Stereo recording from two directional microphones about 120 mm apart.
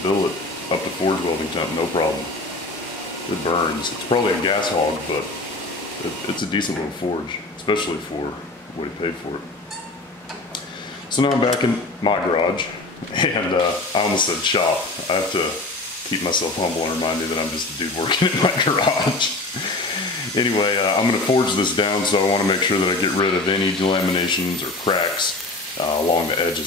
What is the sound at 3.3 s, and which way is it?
Speech, 45° left (ahead or behind).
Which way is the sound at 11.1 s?
40° left (ahead or behind).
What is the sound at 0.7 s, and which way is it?
Speech, 45° left (ahead or behind).